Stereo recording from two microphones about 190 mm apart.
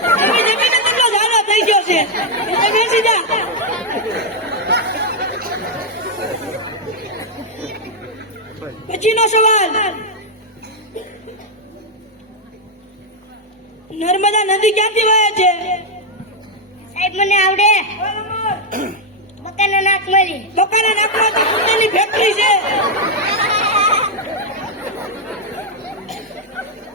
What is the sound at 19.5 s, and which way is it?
A woman's voice, 35° left (ahead or behind).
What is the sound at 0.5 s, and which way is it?
Chatter, 35° left (ahead or behind).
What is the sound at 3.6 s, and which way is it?
Chatter, 10° left (ahead or behind).